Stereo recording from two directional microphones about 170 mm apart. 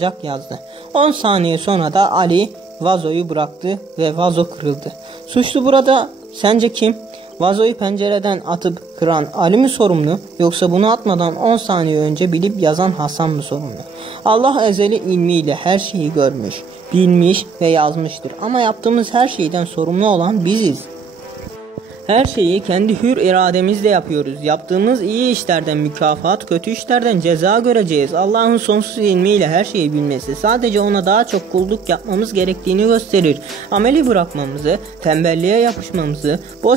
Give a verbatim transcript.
yazdı. on saniye sonra da Ali vazoyu bıraktı ve vazo kırıldı. Suçlu burada sence kim? Vazoyu pencereden atıp kıran Ali mi sorumlu, yoksa bunu atmadan on saniye önce bilip yazan Hasan mı sorumlu? Allah ezeli ilmiyle her şeyi görmüş, bilmiş ve yazmıştır. Ama yaptığımız her şeyden sorumlu olan biziz. Her şeyi kendi hür irademizle yapıyoruz. Yaptığımız iyi işlerden mükafat, kötü işlerden ceza göreceğiz. Allah'ın sonsuz ilmiyle her şeyi bilmesi sadece ona daha çok kulluk yapmamız gerektiğini gösterir. Ameli bırakmamızı, tembelliğe yapışmamızı, boş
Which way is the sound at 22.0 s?
35° right (ahead or behind).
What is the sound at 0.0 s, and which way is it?
Speech, 30° right (ahead or behind).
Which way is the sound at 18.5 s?
30° right (ahead or behind).